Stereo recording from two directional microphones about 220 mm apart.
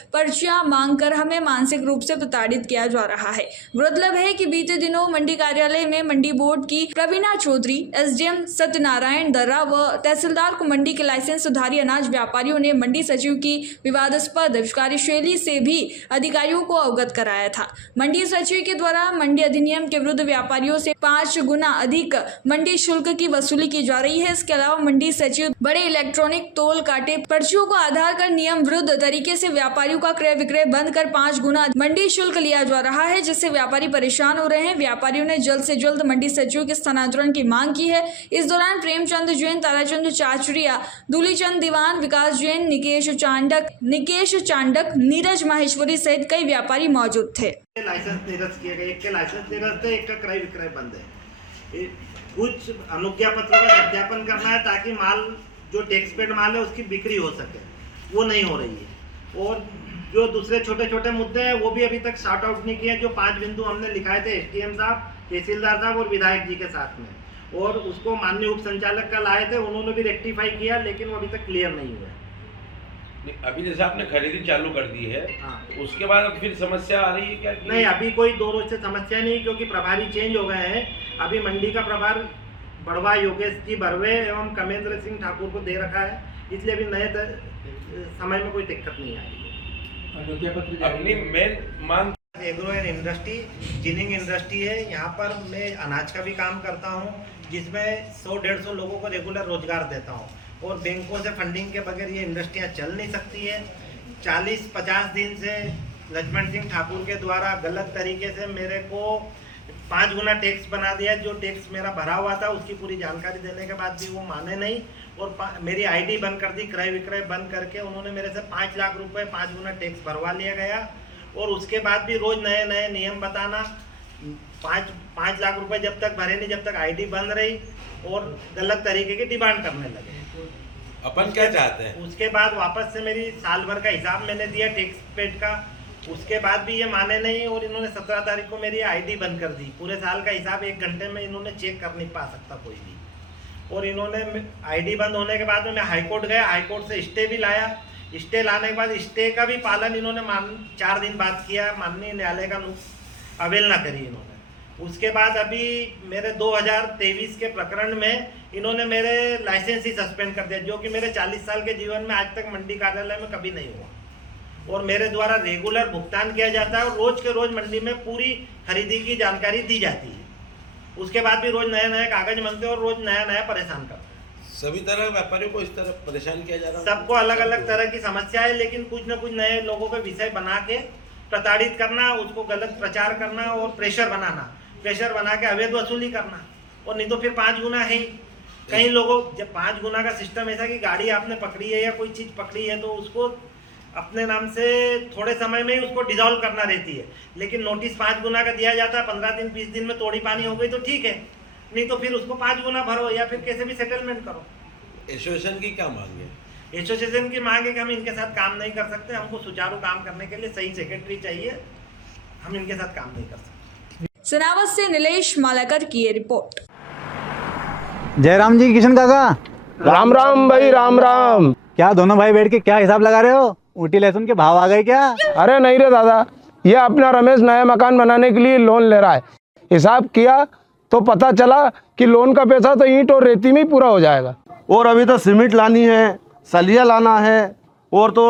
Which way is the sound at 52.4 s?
10° left (ahead or behind).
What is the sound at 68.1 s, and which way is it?
A man's voice, 10° left (ahead or behind).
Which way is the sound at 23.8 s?
50° right (ahead or behind).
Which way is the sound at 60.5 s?
10° left (ahead or behind).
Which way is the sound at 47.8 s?
15° left (ahead or behind).